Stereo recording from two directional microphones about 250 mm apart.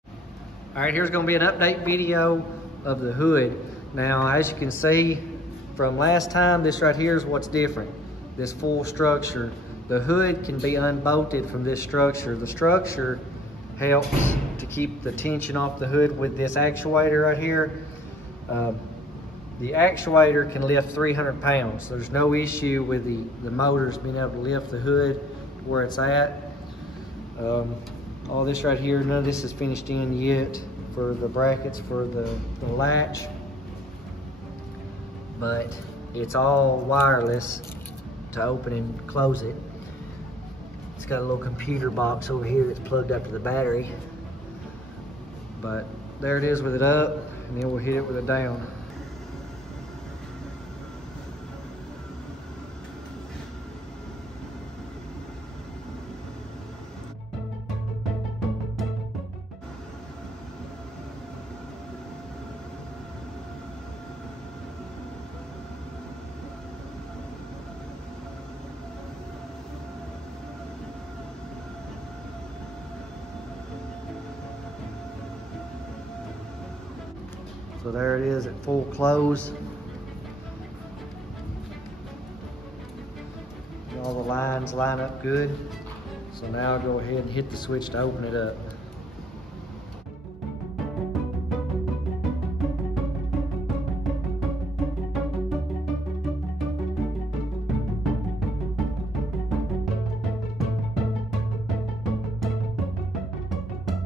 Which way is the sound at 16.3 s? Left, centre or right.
Left.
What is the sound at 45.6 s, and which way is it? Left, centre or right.
Speech, centre.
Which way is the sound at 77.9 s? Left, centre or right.
Centre.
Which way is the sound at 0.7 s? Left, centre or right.
Centre.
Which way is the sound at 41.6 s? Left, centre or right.
Centre.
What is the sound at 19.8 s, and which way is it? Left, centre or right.
Speech, centre.